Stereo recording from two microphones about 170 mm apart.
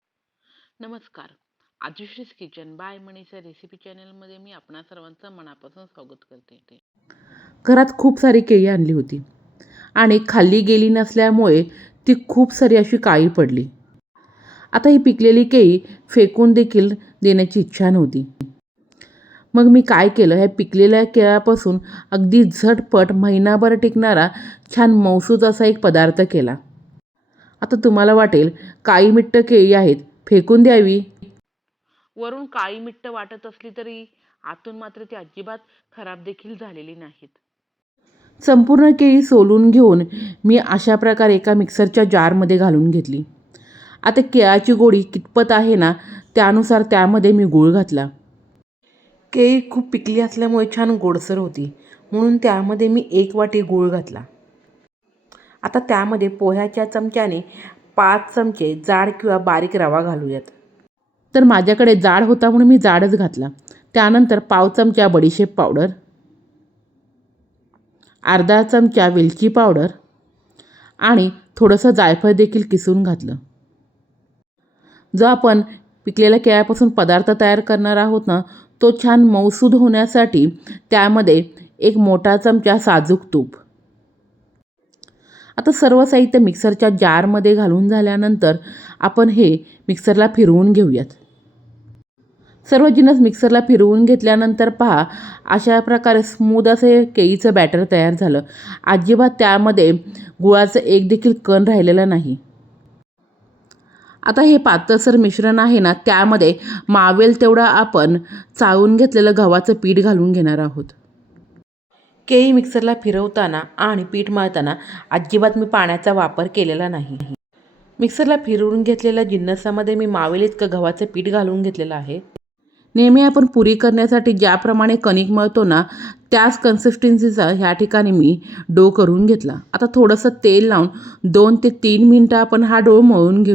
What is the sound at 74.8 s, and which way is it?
Speech, 20° right (ahead or behind).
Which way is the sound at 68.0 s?
20° right (ahead or behind).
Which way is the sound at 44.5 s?
15° right (ahead or behind).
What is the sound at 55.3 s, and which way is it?
A woman's voice, 15° right (ahead or behind).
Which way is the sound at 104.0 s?
20° right (ahead or behind).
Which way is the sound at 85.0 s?
20° right (ahead or behind).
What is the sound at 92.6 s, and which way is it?
A woman's voice, 20° right (ahead or behind).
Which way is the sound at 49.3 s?
15° right (ahead or behind).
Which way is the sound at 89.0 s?
15° right (ahead or behind).